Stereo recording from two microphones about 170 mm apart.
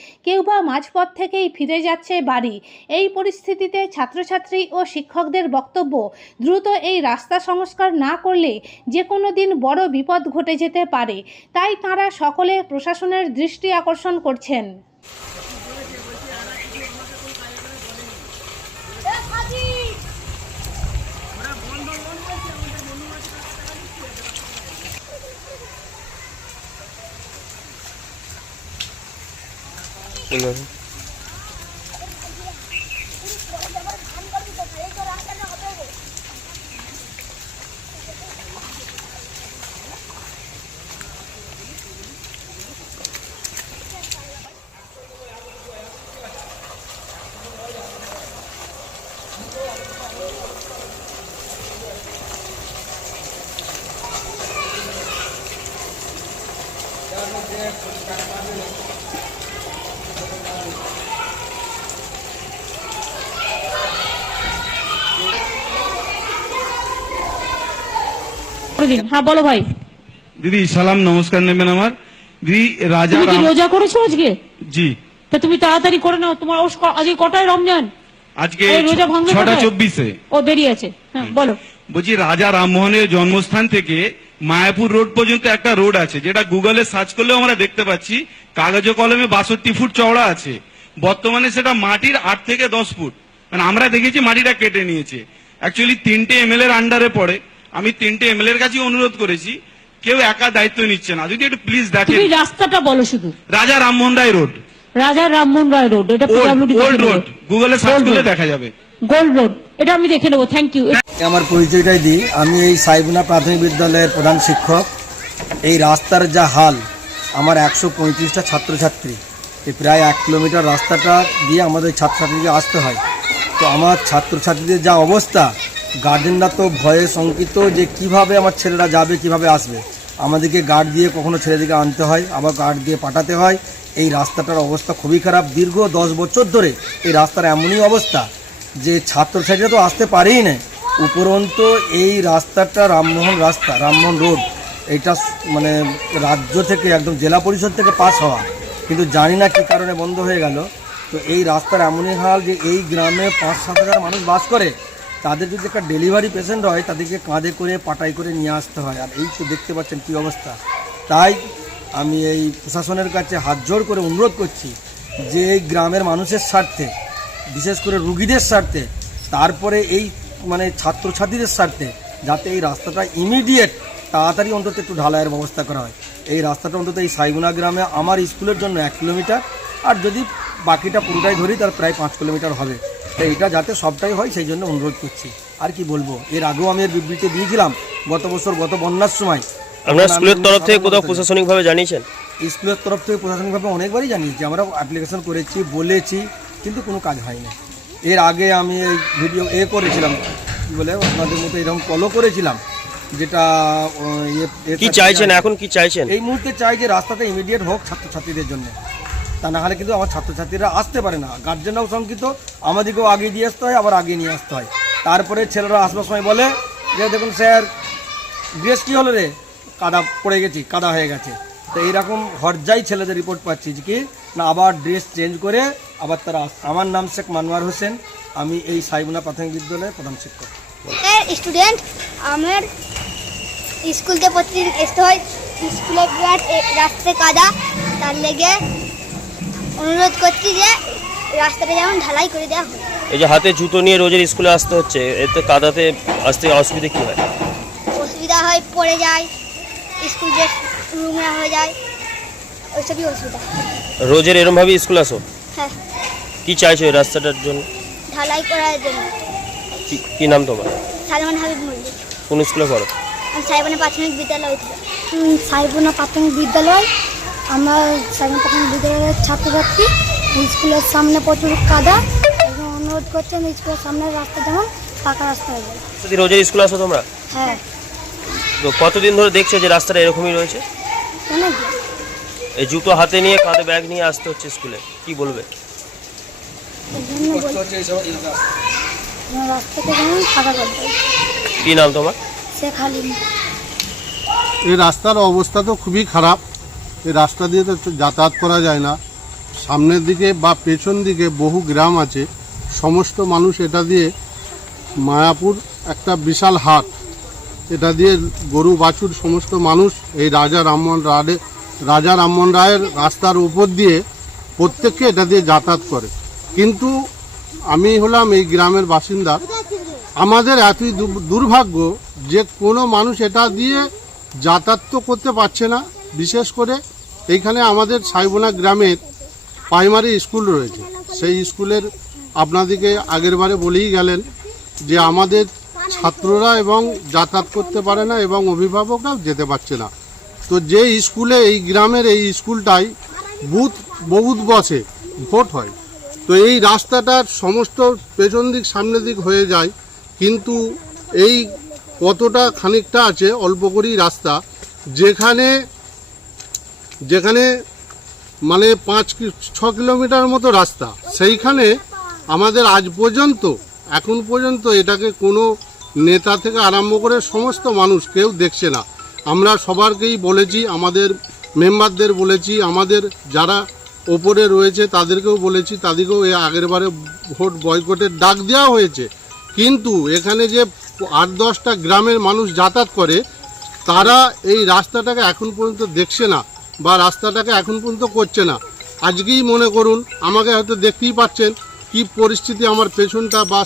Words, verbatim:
কেউ বা মাঝপথ থেকেই ফিরে যাচ্ছে বাড়ি। এই পরিস্থিতিতে ছাত্রছাত্রী ও শিক্ষকদের বক্তব্য, দ্রুত এই রাস্তা সংস্কার না করলে যে কোনো দিন বড় বিপদ ঘটে যেতে পারে। তাই তাঁরা সকলে প্রশাসনের দৃষ্টি আকর্ষণ করছেন। হ্যাঁ বলো ভাই। দিদি সালাম, নমস্কার নেবেন আমার। দিদি রাজা তুমি কি রোজা করেছো আজকে? জি। তা তুমি তাড়াতাড়ি করে নাও। তোমার আজকে কটায় রমজান? আজকে রোজা ভাঙবে ছটা চব্বিশে। ও দেরি আছে। হ্যাঁ বলো। বলছি রাজা রামমোহনের জন্মস্থান থেকে মায়াপুর রোড পর্যন্ত একটা রোড আছে, যেটা গুগলে সার্চ করলেও আমরা দেখতে পাচ্ছি কাগজ কলমে বাষট্টি ফুট চওড়া আছে। বর্তমানে সেটা মাটির আট থেকে দশ ফুট, মানে আমরা দেখেছি মাটিটা কেটে নিয়েছে। অ্যাকচুয়ালি তিনটে এমএলএ এর আন্ডারে পড়ে। আমি তিনটে এমএলএ এর কাছে অনুরোধ করেছি, কেউ একা দায়িত্ব নিচ্ছে না। যদি একটু প্লিজ দেখেন। তুমি রাস্তাটা বলো শুধু। রাজা রামমোহন রায় রোড। রাজা রামমোহন রায় রোড, এটা ওল্ড রোড, গুগলে সার্চ করলে দেখা যাবে। গোল্ড রোড, এটা আমি দেখে নেবো। Thank you. আমার পরিচয়টাই দিই, আমি এই সাইবুনা প্রাথমিক বিদ্যালয়ের প্রধান শিক্ষক। এই রাস্তার যা হাল, আমার একশো পঁয়ত্রিশটা ছাত্রছাত্রী, এই প্রায় এক কিলোমিটার রাস্তাটা দিয়ে আমাদের ছাত্রছাত্রীকে আসতে হয়। তো আমার ছাত্রছাত্রীদের যা অবস্থা, গার্জেনরা তো ভয়ে শঙ্কিত যে কিভাবে আমার ছেলেরা যাবে, কিভাবে আসবে। আমাদেরকে গার্ড দিয়ে কখনো ছেলেদিকে আনতে হয়, আবার গার্ড দিয়ে পাঠাতে হয়। এই রাস্তাটার অবস্থা খুবই খারাপ। দীর্ঘ দশ বছর ধরে এই রাস্তার এমনই অবস্থা যে ছাত্রছাত্রীরা তো আসতে পারেই না। উপরন্তু এই রাস্তাটা রামমোহন রাস্তা, রামমোহন রোড, এটা মানে রাজ্য থেকে একদম জেলা পরিষদ থেকে পাস হওয়া, কিন্তু জানি না কী কারণে বন্ধ হয়ে গেল। তো এই রাস্তার এমনই হাল যে এই গ্রামে পাঁচ সাত হাজার মানুষ বাস করে। তাদের যদি একটা ডেলিভারি পেশেন্ট হয়, তাদেরকে কাঁধে করে পাটাই করে নিয়ে আসতে হয়। আর এই তো দেখতে পাচ্ছেন কী অবস্থা। তাই আমি এই প্রশাসনের কাছে হাত জোড় করে অনুরোধ করছি যে এই গ্রামের মানুষের স্বার্থে, বিশেষ করে রুগীদের স্বার্থে, তারপরে এই মানে ছাত্রছাত্রীদের স্বার্থে, যাতে এই রাস্তাটা ইমিডিয়েট তাড়াতাড়ি অন্তত একটু ঢালাইয়ের ব্যবস্থা করা হয়। এই রাস্তাটা অন্তত এই সাইবুনা গ্রামে আমার স্কুলের জন্য এক কিলোমিটার, আর যদি বাকিটা পুরোটাই ধরি তার প্রায় পাঁচ কিলোমিটার হবে। তো এটা যাতে সবটাই হয় সেই জন্য অনুরোধ করছি। আর কি বলবো, এর আগেও আমি এর বিবৃতি দিয়েছিলাম গত বছর, গত বন্যার সময়। আপনারা স্কুলের তরফ থেকে কোথাও প্রশাসনিকভাবে জানিয়েছেন? স্কুলের তরফ থেকে প্রশাসনিকভাবে অনেকবারই জানিয়েছি, আমরা অ্যাপ্লিকেশন করেছি, বলেছি, কিন্তু কোনো কাজ হয়নি। এর আগে আমি এই ভিডিও এ করেছিলাম কী বলে আপনাদের মতো এরকম ফলো করেছিলাম, যেটা কি চাইছেন এখন, কি চাইছেন? এই মুহূর্তে চাই যে রাস্তাটা ইমিডিয়েট হোক ছাত্রছাত্রীদের জন্য, তা না হলে কিন্তু আমার ছাত্রছাত্রীরা আসতে পারে না। গার্জেনরাও শঙ্কিত, আমাদেরকেও আগে দিয়ে আসতে হয়, আবার আগে নিয়ে আসতে হয়। তারপরে ছেলেরা আসবার সময় বলে যে দেখুন স্যার ড্রেস কী হলো রে, কাদা পড়ে গেছি, কাদা হয়ে গেছে। তো এইরকম হরজাই ছেলেদের রিপোর্ট পাচ্ছি যে কি না আবার ড্রেস চেঞ্জ করে আবার তারা আসছে। আমার নাম শেখ মানওয়ার হোসেন, আমি এই সাইবুনা প্রাথমিক বিদ্যালয়ের প্রধান শিক্ষক। স্টুডেন্ট আমার স্কুলতে প্রতিদিন আসতে হয়, স্কুলে রাস্তায় কাদা, তার লেগে অনুরোধ করছি যে রাস্তাটা যেমন ঢালাই করে দেওয়া হয়। এই যে হাতে জুতো নিয়ে রোজের স্কুলে আসতে হচ্ছে, এতে কাদাতে আসতে অসুবিধা কী হয়? অসুবিধা হয়, পড়ে যায়, স্কুল ড্রেস রুমে হয়ে যায়, ওইসবই অসুবিধা। রোজের এরমভাবে স্কুল আসো? হ্যাঁ। কি চাইছো এই রাস্তাটার জন্য? ঢালাই করার জন্য। কি নাম তোমার? সালমান হাবিব মল্লিক। কোন স্কুলে পড়ো? আমি সাইবুনা প্রাথমিক বিদ্যালয় থেকে। সাইবুনা প্রাথমিক বিদ্যালয়, আমার সাইবুনা প্রাথমিক বিদ্যালয়ের ছাত্রছাত্রী। স্কুলের সামনে প্রচুর কাদা, এবং অনুরোধ করছেন স্কুলের সামনের রাস্তা যেমন পাকা রাস্তা হয়ে যায়। রোজের স্কুল আসো তোমরা? হ্যাঁ। তো কতদিন ধরে দেখছো যে রাস্তাটা এরকমই রয়েছে? অনেক। এই জুতো হাতে নিয়ে কাঁধে ব্যাগ নিয়ে আসতে হচ্ছে স্কুলে, কি বলবে? কি নাম তোমার? শেখ হালিম। এই রাস্তার অবস্থা তো খুবই খারাপ, এই রাস্তা দিয়ে তো যাতায়াত করা যায় না। সামনের দিকে বা পেছন দিকে বহু গ্রাম আছে, সমস্ত মানুষ এটা দিয়ে, মায়াপুর একটা বিশাল হাট, এটা দিয়ে গরু বাছুর সমস্ত মানুষ এই রাজা রামমোহন রায় রাজা রামমোহন রায়ের রাস্তার উপর দিয়ে প্রত্যেককে এটা দিয়ে যাতায়াত করে। কিন্তু আমি হলাম এই গ্রামের বাসিন্দা, আমাদের এতই দুর্ভাগ্য যে কোনো মানুষ এটা দিয়ে যাতায়াত তো করতে পারছে না। বিশেষ করে এইখানে আমাদের সাইবুনা গ্রামের প্রাইমারি স্কুল রয়েছে, সেই স্কুলের আপনাদেরকে আগের বারে বলেই গেলেন যে আমাদের ছাত্ররা এবং যাতায়াত করতে পারে না এবং অভিভাবকরাও যেতে পারছে না। তো যে স্কুলে এই গ্রামের এই স্কুলটাই বুথ বহুত বসে ভোট হয়, তো এই রাস্তাটার সমস্ত পেছন দিক সামনের দিক হয়ে যায়, কিন্তু এই কতটা খানিকটা আছে অল্প করেই রাস্তা, যেখানে যেখানে মানে পাঁচ ছ কিলোমিটার মতো রাস্তা, সেইখানে আমাদের আজ পর্যন্ত এখন পর্যন্ত এটাকে কোনো নেতা থেকে আরম্ভ করে সমস্ত মানুষ কেউ দেখছে না। আমরা সবারকেই বলেছি, আমাদের মেম্বারদের বলেছি, আমাদের যারা ওপরে রয়েছে তাদেরকেও বলেছি, তাদেরকেও এই আগের বারে ভোট বয়কটের ডাক দেওয়া হয়েছে। কিন্তু এখানে যে আট দশটা গ্রামের মানুষ যাতায়াত করে, তারা এই রাস্তাটাকে এখন পর্যন্ত দেখছে না বা রাস্তাটাকে এখন পর্যন্ত করছে না। আজকেই মনে করুন, আমাকে হয়তো দেখতেই পাচ্ছেন কি পরিস্থিতি, আমার পেছনটা বা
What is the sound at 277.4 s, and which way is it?
Speech, 40° right (ahead or behind).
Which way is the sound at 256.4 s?
Centre (ahead or behind).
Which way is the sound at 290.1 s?
30° right (ahead or behind).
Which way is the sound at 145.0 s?
15° right (ahead or behind).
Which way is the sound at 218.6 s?
20° right (ahead or behind).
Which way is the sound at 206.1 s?
15° right (ahead or behind).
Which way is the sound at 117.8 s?
20° right (ahead or behind).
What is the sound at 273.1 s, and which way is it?
Speech, 15° right (ahead or behind).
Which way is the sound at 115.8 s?
15° right (ahead or behind).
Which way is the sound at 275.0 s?
15° right (ahead or behind).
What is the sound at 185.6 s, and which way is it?
Speech, 15° right (ahead or behind).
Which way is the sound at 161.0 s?
15° right (ahead or behind).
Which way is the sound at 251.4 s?
5° right (ahead or behind).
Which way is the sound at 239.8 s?
Centre (ahead or behind).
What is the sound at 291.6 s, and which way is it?
Speech, centre (ahead or behind).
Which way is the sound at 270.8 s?
20° right (ahead or behind).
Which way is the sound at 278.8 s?
Centre (ahead or behind).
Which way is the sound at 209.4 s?
15° right (ahead or behind).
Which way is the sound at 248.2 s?
5° right (ahead or behind).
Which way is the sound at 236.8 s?
5° right (ahead or behind).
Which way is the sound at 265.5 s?
15° right (ahead or behind).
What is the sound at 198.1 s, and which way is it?
Speech, 20° right (ahead or behind).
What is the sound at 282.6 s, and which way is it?
Speech, centre (ahead or behind).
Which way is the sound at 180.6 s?
15° right (ahead or behind).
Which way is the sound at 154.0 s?
20° right (ahead or behind).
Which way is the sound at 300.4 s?
25° right (ahead or behind).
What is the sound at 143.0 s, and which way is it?
Speech, 35° right (ahead or behind).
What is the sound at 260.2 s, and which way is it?
A woman's voice, centre (ahead or behind).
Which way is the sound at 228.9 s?
20° right (ahead or behind).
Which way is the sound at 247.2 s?
35° right (ahead or behind).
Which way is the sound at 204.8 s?
Centre (ahead or behind).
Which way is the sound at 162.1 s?
15° right (ahead or behind).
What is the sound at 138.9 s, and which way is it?
Speech, 15° right (ahead or behind).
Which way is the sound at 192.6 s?
20° right (ahead or behind).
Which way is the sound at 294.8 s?
20° right (ahead or behind).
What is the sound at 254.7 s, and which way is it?
Speech, centre (ahead or behind).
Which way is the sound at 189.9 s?
5° left (ahead or behind).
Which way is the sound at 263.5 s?
5° right (ahead or behind).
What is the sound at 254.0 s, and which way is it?
Speech, centre (ahead or behind).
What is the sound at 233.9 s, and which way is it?
Speech, centre (ahead or behind).